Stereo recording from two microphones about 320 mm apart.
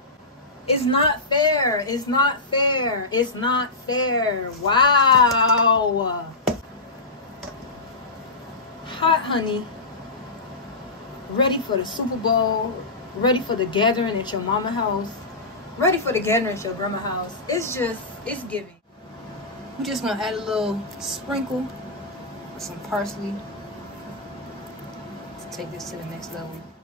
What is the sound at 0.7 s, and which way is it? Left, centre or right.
A woman's voice, centre.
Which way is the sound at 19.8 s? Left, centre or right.
Centre.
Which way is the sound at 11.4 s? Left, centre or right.
Centre.